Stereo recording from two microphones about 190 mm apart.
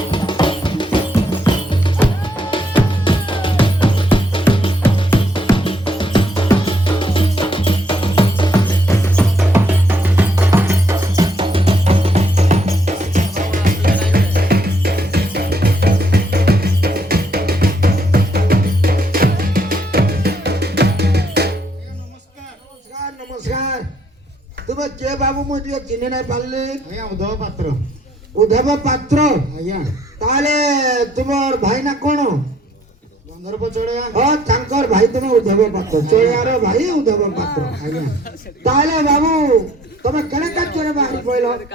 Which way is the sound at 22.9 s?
35° right (ahead or behind).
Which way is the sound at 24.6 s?
35° right (ahead or behind).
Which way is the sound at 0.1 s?
25° left (ahead or behind).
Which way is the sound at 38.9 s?
60° right (ahead or behind).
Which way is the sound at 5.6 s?
25° left (ahead or behind).